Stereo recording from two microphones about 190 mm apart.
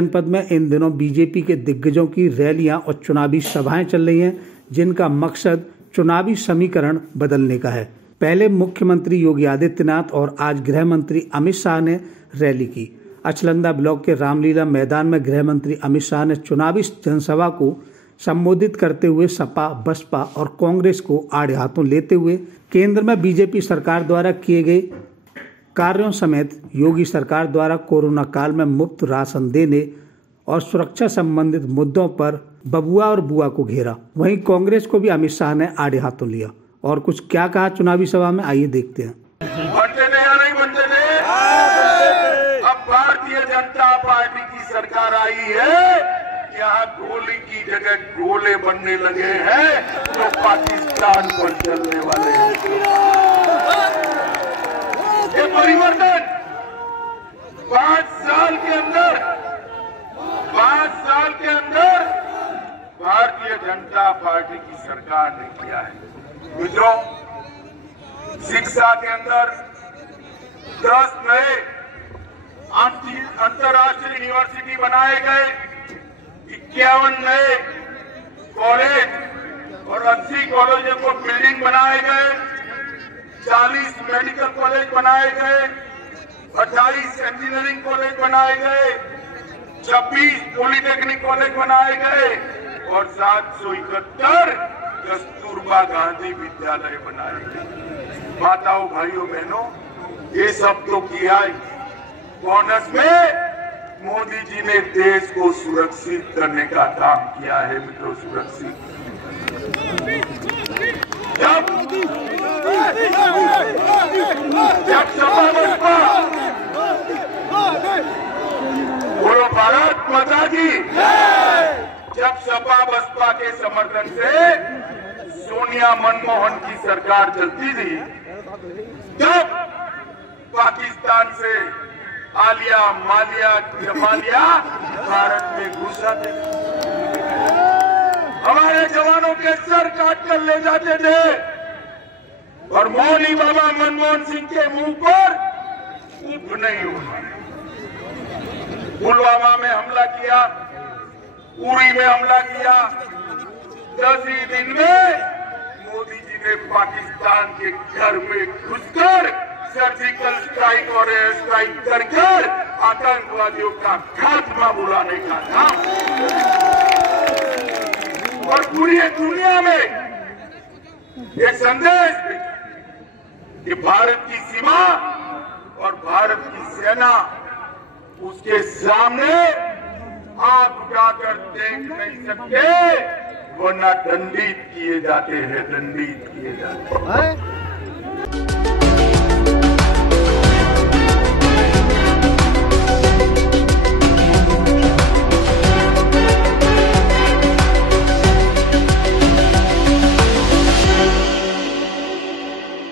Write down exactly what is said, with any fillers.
जनपद में इन दिनों बीजेपी के दिग्गजों की रैलियां और चुनावी सभाएं चल रही हैं, जिनका मकसद चुनावी समीकरण बदलने का है। पहले मुख्यमंत्री योगी आदित्यनाथ और आज गृह मंत्री अमित शाह ने रैली की। अचलंदा ब्लॉक के रामलीला मैदान में गृह मंत्री अमित शाह ने चुनावी जनसभा को संबोधित करते हुए सपा, बसपा और कांग्रेस को आड़े हाथों लेते हुए केंद्र में बीजेपी सरकार द्वारा किए गए कार्यों समेत योगी सरकार द्वारा कोरोना काल में मुफ्त राशन देने और सुरक्षा संबंधित मुद्दों पर बबुआ और बुआ को घेरा। वहीं कांग्रेस को भी अमित शाह ने आड़े हाथों लिया और कुछ क्या कहा चुनावी सभा में, आइए देखते हैं। अब भारतीय जनता पार्टी की सरकार आई है, यहाँ गोली की जगह गोले बनने लगे हैं तो पाकिस्तान पर चलने वाले हैं। ये परिवर्तन पांच साल के अंदर पांच साल के अंदर भारतीय जनता पार्टी की सरकार ने किया है। मित्रों, शिक्षा के अंदर दस नए अंतर्राष्ट्रीय यूनिवर्सिटी बनाए गए, इक्यावन नए कॉलेज और अस्सी कॉलेजों को बिल्डिंग बनाए गए, चालीस मेडिकल कॉलेज बनाए गए, अट्ठाईस इंजीनियरिंग कॉलेज बनाए गए, छब्बीस पॉलिटेक्निक कॉलेज बनाए गए और सात सौ इकहत्तर कस्तूरबा गांधी विद्यालय बनाए गए। माताओं, भाइयों, बहनों, ये सब तो किया ही। बोनस में मोदी जी ने देश को सुरक्षित करने का काम किया है। मित्रों, सुरक्षित जब जब सपा बसपा बोलो भारत माता की, जब सपा बसपा के समर्थन से सोनिया मनमोहन की सरकार चलती थी, तब पाकिस्तान से आलिया मालिया जमालिया भारत में घुस जाते थे, हमारे जवानों के सर काट कर ले जाते थे और मौनी बाबा मनमोहन सिंह के मुंह पर उठ नहीं हुआ। पुलवामा में हमला किया, उरी में हमला किया, दस ही दिन में मोदी जी ने पाकिस्तान के घर में घुसकर सर्जिकल स्ट्राइक और एयर स्ट्राइक कर कर आतंकवादियों का खात्मा बुलाने का काम और पूरी दुनिया में ये संदेश कि भारत की सीमा और भारत की सेना उसके सामने आंख उठाकर देख नहीं सकते, वरना दंडित किए जाते हैं, दंडित किए जाते हैं।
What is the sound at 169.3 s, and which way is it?
A man's voice, 65° left (ahead or behind).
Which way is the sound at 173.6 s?
60° left (ahead or behind).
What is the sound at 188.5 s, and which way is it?
Music, centre (ahead or behind).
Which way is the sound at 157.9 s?
65° left (ahead or behind).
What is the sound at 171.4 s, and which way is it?
A man's voice, 65° left (ahead or behind).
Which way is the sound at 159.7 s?
60° left (ahead or behind).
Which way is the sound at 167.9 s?
55° left (ahead or behind).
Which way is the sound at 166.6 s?
55° left (ahead or behind).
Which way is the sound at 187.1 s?
25° left (ahead or behind).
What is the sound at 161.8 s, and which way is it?
A man's voice, 65° left (ahead or behind).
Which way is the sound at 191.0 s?
Centre (ahead or behind).